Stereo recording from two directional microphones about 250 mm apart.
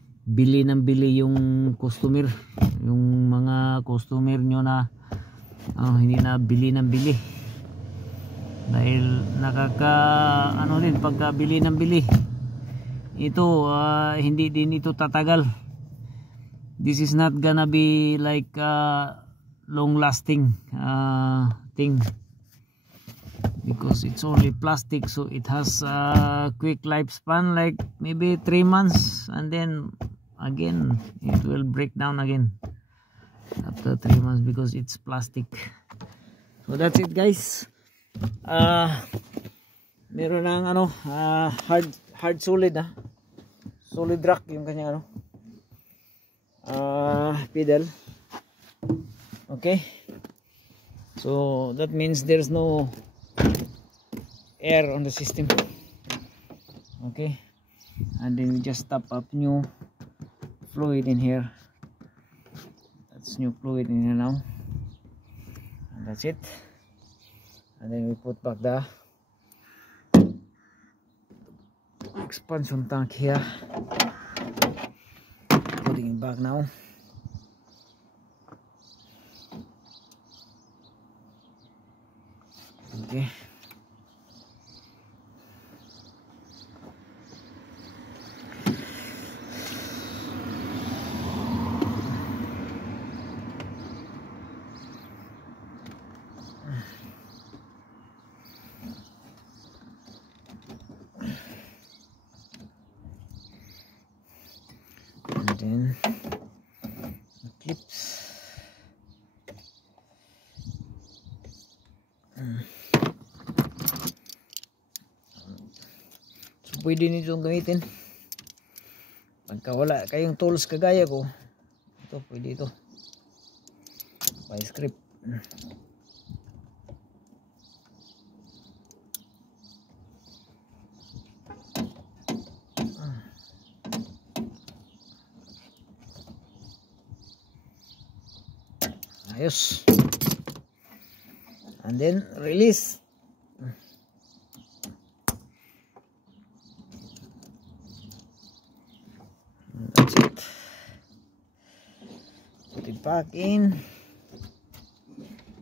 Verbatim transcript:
bili ng bili yung customer, yung mga customer nyo na uh, hindi na bili ng bili, dahil nakaka ano din pagka bili ng bili ito, uh, hindi din ito tatagal. This is not gonna be like uh, long lasting uh, thing, because it's only plastic, so it has a quick lifespan, like maybe three months, and then again it will break down again after three months because it's plastic. So that's it, guys. Uh, meron ng ano, uh, hard hard solid ah. Solid rock yung kanya ano. Uh, pedal. Okay. So that means there's no air on the system. Okay. And then we just top up new fluid in here. That's new fluid in here now. And that's it. And then we put back the expansion tank here. Putting it back now. Okay. Then the clips. Mm. So pwede nitong gamitin pagka wala kayong tools kagaya ko. Ito pwede ito, by script. Ayos. And then release. And that's it. Put it back in.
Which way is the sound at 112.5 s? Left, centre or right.
Left.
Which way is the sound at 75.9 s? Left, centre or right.
Right.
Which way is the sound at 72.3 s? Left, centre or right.
Centre.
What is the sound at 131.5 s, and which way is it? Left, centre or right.
Door, left.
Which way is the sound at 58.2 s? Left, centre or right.
Centre.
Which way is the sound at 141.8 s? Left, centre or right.
Left.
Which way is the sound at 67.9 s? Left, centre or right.
Centre.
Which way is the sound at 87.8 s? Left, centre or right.
Right.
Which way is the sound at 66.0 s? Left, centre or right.
Centre.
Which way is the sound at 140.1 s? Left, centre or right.
Centre.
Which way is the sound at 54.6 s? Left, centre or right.
Left.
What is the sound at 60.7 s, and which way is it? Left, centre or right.
Speech, centre.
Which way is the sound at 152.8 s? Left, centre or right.
Left.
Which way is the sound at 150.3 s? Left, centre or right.
Left.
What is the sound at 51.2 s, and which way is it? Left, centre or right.
Speech, left.